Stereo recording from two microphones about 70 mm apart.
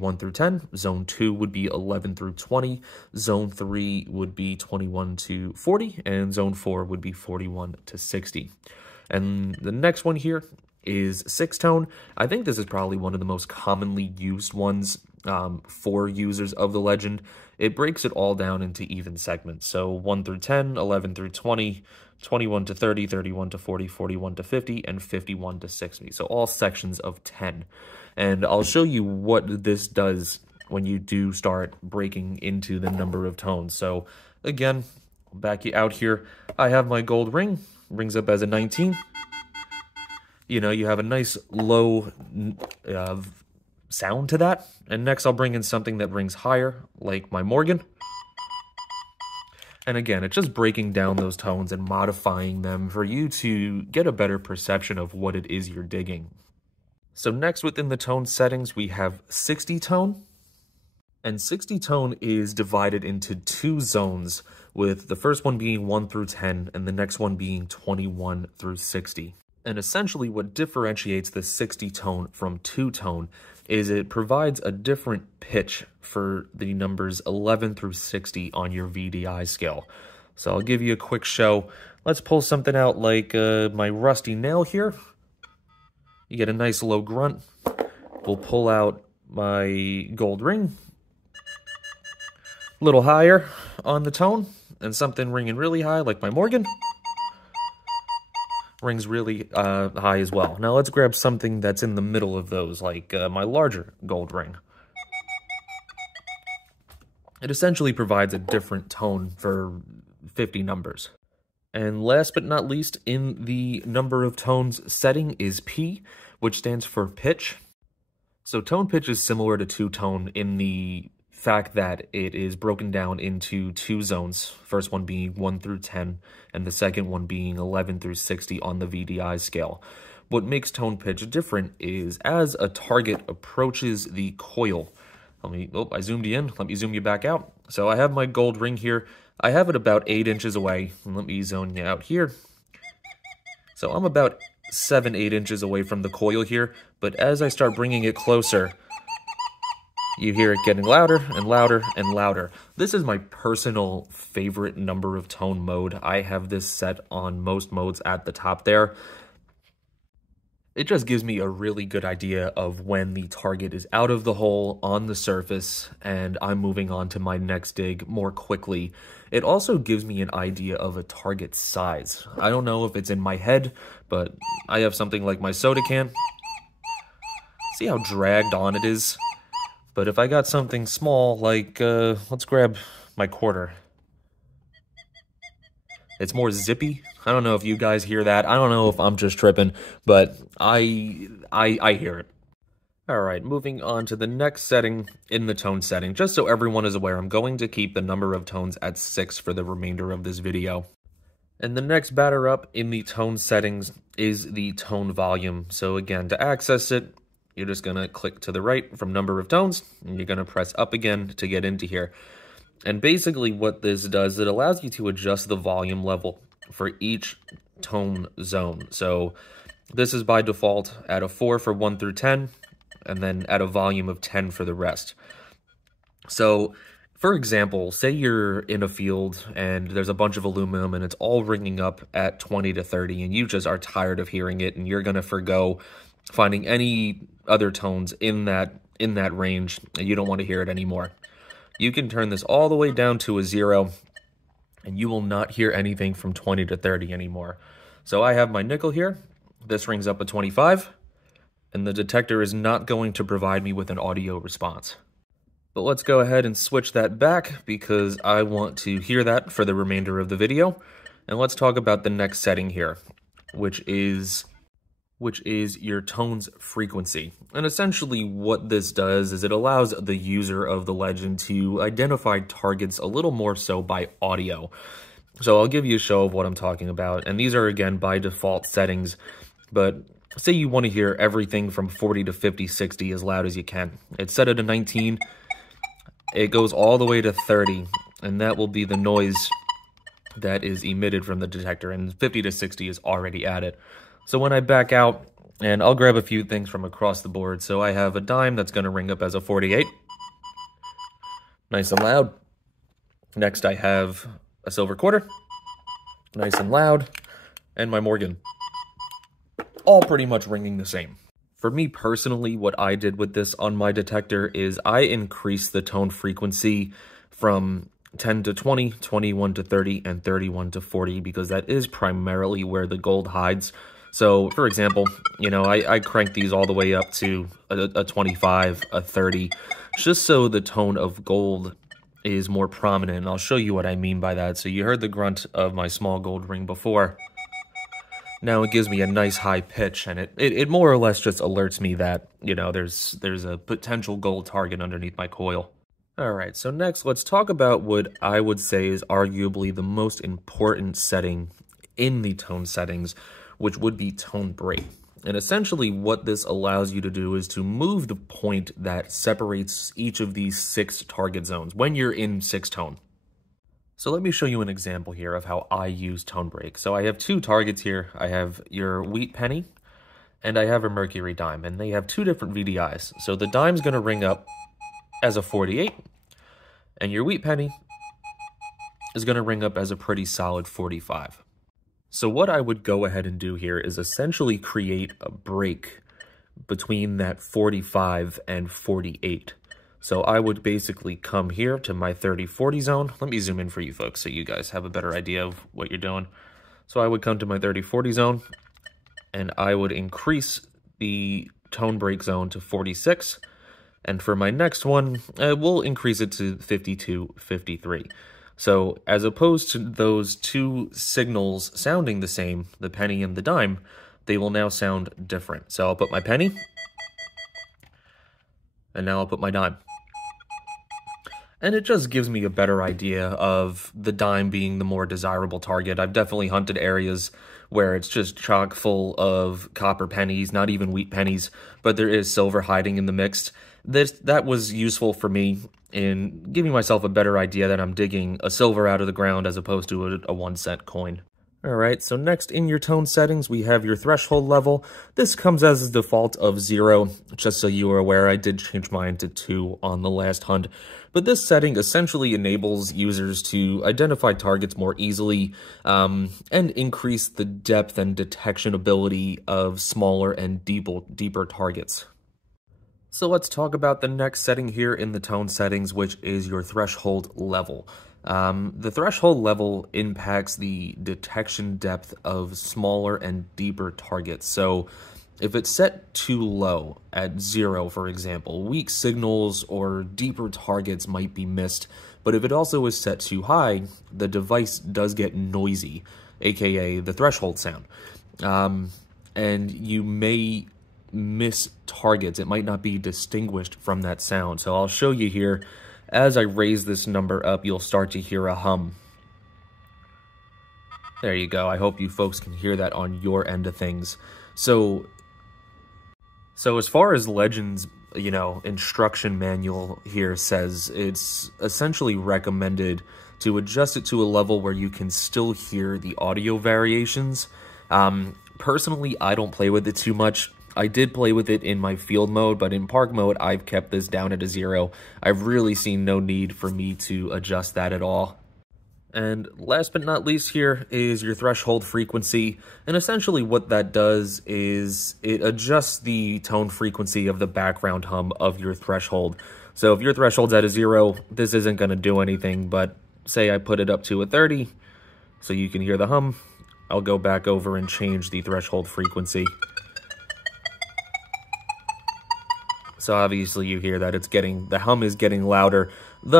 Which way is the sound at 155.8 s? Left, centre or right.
Centre.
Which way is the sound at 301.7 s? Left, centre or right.
Right.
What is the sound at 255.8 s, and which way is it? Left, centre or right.
Speech, left.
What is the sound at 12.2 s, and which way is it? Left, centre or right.
Speech, left.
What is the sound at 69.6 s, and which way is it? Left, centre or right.
Speech, centre.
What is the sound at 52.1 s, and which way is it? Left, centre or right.
Speech, left.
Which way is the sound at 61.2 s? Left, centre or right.
Left.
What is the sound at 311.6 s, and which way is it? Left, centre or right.
Speech, centre.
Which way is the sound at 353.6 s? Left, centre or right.
Left.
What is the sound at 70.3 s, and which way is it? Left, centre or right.
Speech, left.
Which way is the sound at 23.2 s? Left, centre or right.
Centre.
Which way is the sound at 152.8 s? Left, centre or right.
Centre.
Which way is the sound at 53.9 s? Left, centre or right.
Left.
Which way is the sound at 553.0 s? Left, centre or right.
Left.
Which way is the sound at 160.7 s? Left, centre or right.
Centre.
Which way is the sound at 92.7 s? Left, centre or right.
Right.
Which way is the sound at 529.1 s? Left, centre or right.
Left.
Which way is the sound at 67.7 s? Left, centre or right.
Left.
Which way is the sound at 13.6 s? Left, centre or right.
Left.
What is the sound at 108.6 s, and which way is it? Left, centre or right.
Speech, left.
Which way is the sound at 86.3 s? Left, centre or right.
Centre.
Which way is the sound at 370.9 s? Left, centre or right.
Left.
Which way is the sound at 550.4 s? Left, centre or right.
Left.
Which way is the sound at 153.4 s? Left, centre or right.
Left.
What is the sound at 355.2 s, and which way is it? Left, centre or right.
Speech, left.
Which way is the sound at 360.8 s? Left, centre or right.
Left.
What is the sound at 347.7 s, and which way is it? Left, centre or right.
Speech, left.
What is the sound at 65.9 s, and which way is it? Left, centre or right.
Speech, left.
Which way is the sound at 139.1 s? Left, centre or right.
Centre.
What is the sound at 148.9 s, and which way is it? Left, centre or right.
Bird, left.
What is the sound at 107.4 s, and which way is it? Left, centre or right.
Speech, centre.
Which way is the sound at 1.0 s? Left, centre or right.
Left.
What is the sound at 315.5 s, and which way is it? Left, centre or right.
Speech, centre.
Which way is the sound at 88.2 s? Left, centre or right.
Left.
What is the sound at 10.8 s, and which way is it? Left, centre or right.
Speech, left.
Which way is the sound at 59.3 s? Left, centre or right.
Left.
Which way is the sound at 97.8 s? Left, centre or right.
Centre.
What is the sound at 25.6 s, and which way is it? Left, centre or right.
Speech, centre.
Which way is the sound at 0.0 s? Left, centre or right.
Left.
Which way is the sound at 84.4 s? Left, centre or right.
Left.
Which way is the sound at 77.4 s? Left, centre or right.
Centre.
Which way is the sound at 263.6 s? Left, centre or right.
Centre.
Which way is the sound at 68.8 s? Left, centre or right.
Left.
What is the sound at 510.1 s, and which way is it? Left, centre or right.
Speech, left.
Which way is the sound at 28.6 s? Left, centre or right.
Left.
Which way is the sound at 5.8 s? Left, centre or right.
Left.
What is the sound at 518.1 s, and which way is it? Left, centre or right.
Speech, left.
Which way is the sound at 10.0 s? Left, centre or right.
Centre.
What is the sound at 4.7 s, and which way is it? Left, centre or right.
Speech, left.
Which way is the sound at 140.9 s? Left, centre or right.
Left.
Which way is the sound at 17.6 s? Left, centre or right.
Left.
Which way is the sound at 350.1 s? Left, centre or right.
Left.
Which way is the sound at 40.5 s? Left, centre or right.
Centre.